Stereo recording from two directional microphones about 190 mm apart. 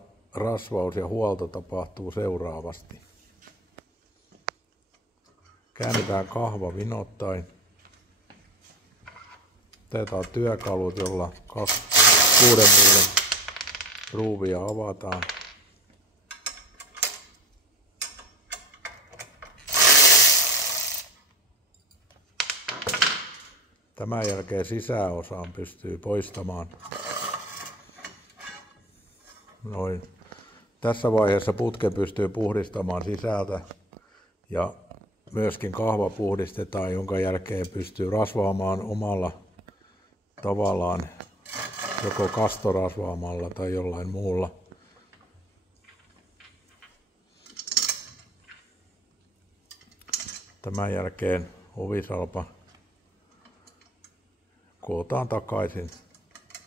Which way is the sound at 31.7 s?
30° left (ahead or behind).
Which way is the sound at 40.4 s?
10° left (ahead or behind).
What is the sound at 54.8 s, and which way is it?
Speech, 10° left (ahead or behind).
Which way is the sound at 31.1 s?
10° left (ahead or behind).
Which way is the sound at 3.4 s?
45° right (ahead or behind).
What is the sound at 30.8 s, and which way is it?
Speech, 25° left (ahead or behind).